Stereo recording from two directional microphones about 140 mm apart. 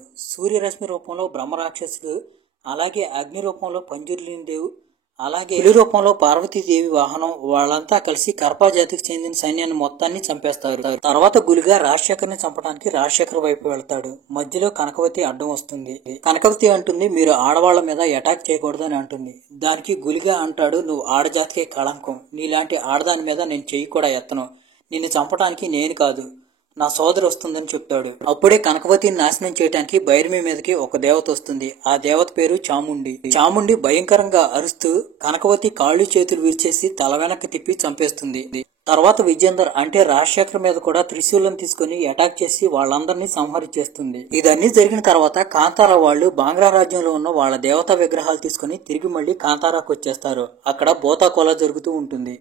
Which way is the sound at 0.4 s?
40° right (ahead or behind).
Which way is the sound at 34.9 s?
40° right (ahead or behind).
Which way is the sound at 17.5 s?
35° right (ahead or behind).